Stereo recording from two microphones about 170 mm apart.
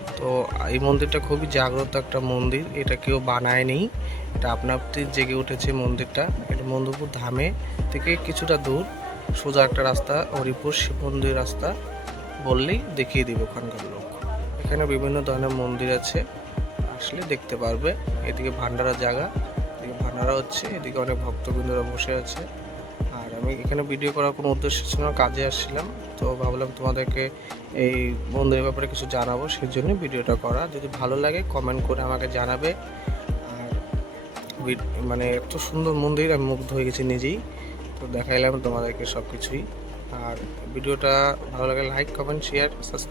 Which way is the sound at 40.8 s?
40° right (ahead or behind).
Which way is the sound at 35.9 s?
20° right (ahead or behind).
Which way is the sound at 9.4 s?
40° right (ahead or behind).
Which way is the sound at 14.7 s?
40° right (ahead or behind).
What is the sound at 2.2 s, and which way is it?
Speech, 30° right (ahead or behind).